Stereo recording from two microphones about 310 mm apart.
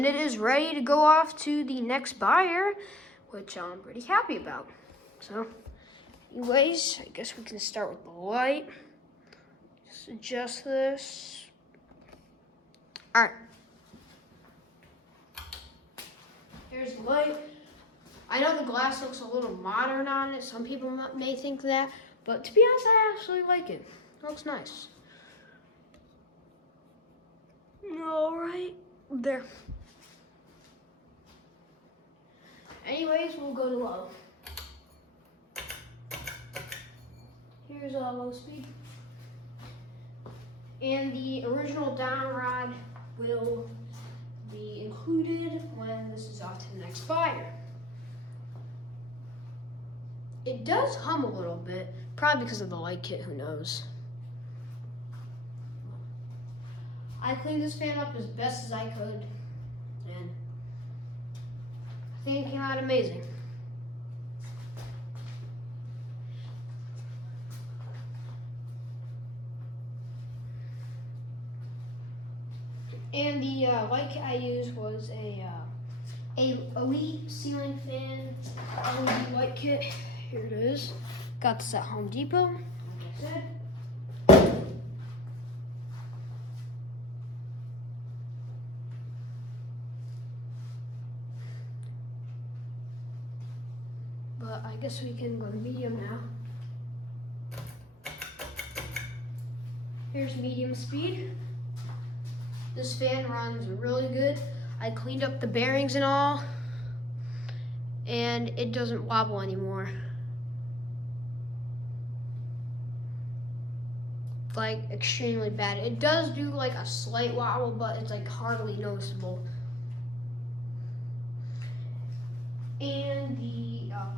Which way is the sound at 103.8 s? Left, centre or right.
Centre.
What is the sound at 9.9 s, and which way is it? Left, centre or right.
A woman's voice, centre.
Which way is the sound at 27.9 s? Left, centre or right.
Centre.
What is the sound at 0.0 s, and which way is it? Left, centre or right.
A woman's voice, centre.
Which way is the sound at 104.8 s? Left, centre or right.
Centre.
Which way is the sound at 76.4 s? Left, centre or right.
Left.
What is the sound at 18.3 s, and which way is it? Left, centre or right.
Speech, centre.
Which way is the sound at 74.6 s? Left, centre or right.
Centre.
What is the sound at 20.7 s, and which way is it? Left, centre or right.
A woman's voice, centre.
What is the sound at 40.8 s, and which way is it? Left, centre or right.
A woman's voice, left.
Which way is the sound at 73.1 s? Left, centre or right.
Centre.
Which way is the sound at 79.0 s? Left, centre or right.
Left.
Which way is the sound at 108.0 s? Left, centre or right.
Centre.